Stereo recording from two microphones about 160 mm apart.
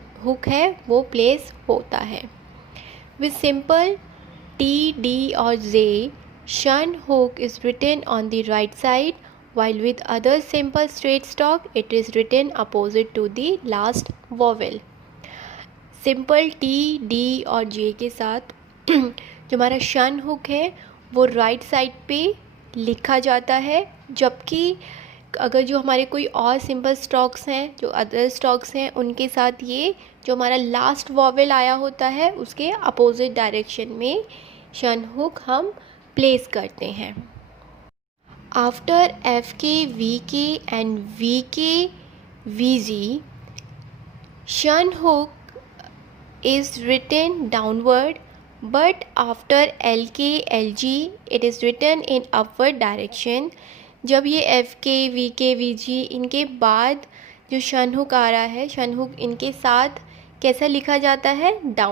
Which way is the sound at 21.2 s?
40° right (ahead or behind).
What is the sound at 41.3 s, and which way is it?
A woman's voice, 45° right (ahead or behind).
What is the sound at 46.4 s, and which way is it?
A woman's voice, 50° right (ahead or behind).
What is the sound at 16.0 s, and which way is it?
A woman's voice, 45° right (ahead or behind).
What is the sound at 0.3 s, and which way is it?
A woman's voice, 50° right (ahead or behind).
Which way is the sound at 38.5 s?
40° right (ahead or behind).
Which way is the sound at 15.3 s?
45° right (ahead or behind).